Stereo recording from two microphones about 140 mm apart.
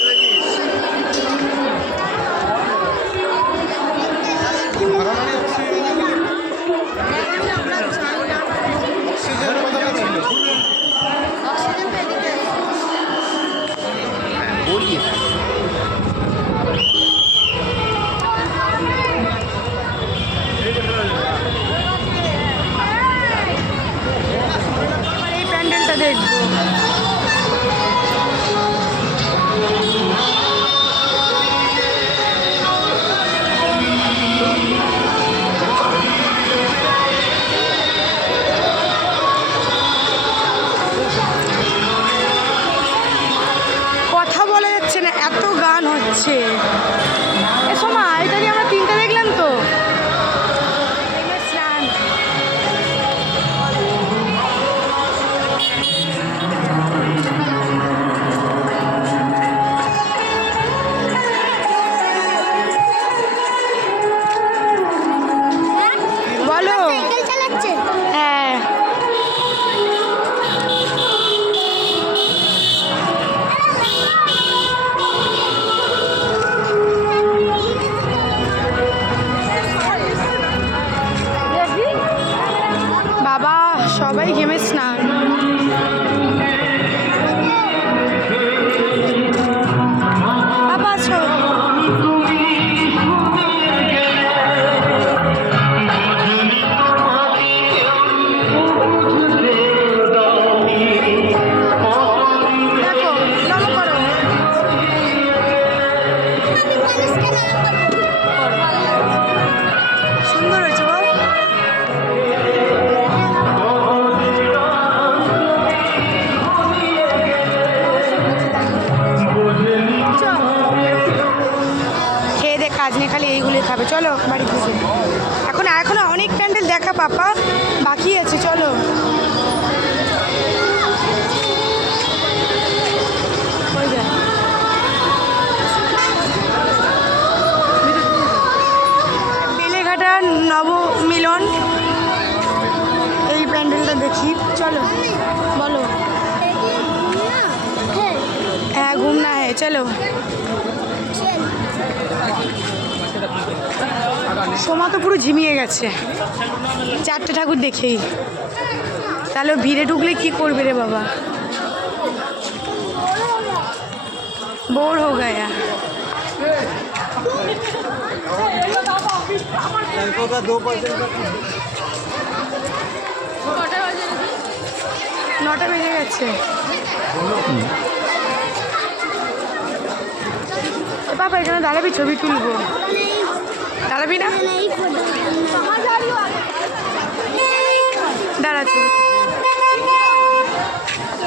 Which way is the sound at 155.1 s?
15° right (ahead or behind).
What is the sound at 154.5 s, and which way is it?
Speech, 25° right (ahead or behind).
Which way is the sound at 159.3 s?
10° left (ahead or behind).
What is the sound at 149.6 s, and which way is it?
Speech, 20° left (ahead or behind).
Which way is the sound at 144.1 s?
25° right (ahead or behind).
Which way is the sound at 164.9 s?
Centre (ahead or behind).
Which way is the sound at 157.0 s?
30° left (ahead or behind).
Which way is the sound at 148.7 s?
30° left (ahead or behind).